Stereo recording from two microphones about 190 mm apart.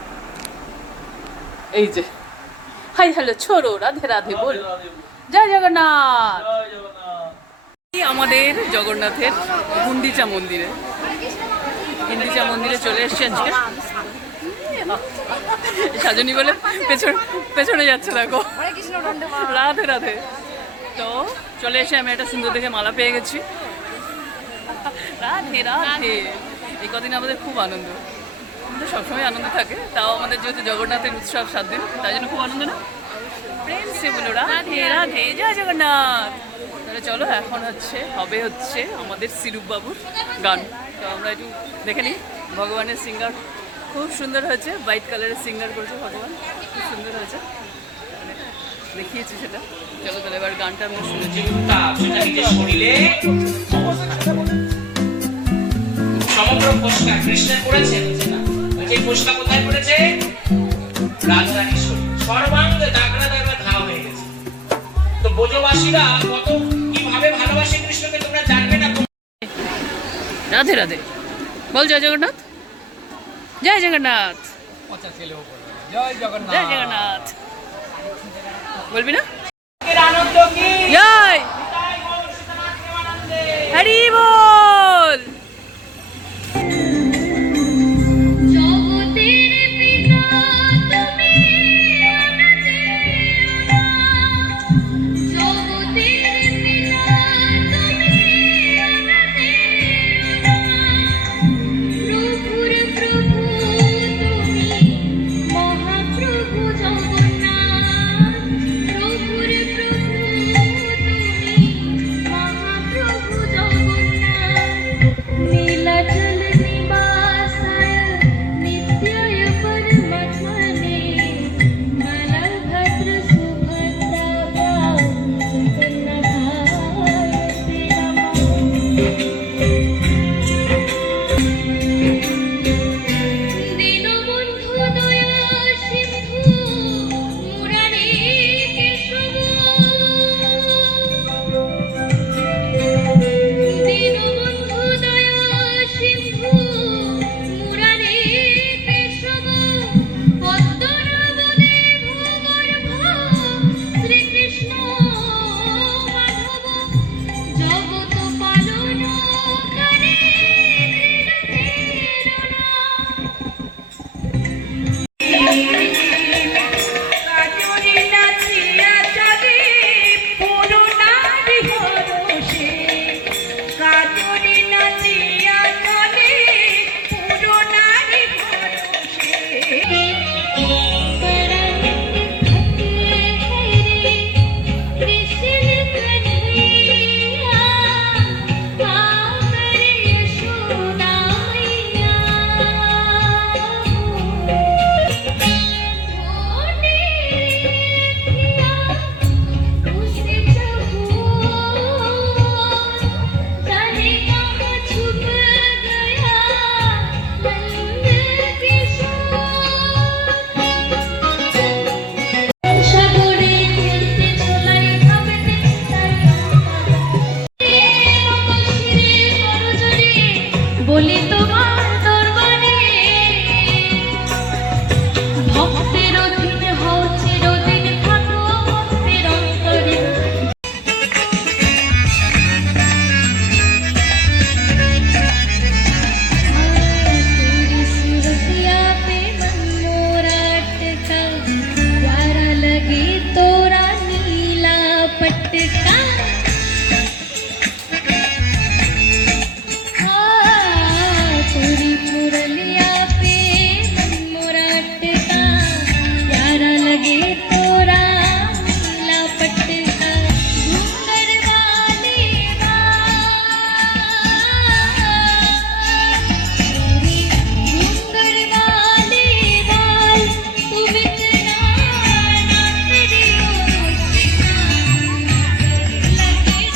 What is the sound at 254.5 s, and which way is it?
Music, 50° left (ahead or behind).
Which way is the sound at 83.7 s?
Centre (ahead or behind).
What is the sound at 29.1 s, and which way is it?
Speech, 5° right (ahead or behind).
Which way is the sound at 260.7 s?
45° left (ahead or behind).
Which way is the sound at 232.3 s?
50° left (ahead or behind).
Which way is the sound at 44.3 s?
10° right (ahead or behind).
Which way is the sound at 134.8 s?
45° left (ahead or behind).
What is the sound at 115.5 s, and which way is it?
Music, 50° left (ahead or behind).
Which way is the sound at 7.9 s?
5° right (ahead or behind).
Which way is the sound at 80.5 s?
Centre (ahead or behind).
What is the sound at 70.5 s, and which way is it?
A man's voice, 5° right (ahead or behind).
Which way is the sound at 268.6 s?
55° left (ahead or behind).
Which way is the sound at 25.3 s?
10° right (ahead or behind).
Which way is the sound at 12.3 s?
5° right (ahead or behind).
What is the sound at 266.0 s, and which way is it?
Music, 35° left (ahead or behind).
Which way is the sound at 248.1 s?
55° left (ahead or behind).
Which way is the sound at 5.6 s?
5° right (ahead or behind).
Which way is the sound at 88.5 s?
50° left (ahead or behind).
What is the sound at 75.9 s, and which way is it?
A man's voice, centre (ahead or behind).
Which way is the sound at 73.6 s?
Centre (ahead or behind).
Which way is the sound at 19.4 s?
10° right (ahead or behind).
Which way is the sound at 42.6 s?
10° right (ahead or behind).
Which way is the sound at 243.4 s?
50° left (ahead or behind).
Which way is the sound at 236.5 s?
40° left (ahead or behind).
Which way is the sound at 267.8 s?
30° left (ahead or behind).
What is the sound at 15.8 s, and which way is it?
Speech, centre (ahead or behind).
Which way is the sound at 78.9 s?
Centre (ahead or behind).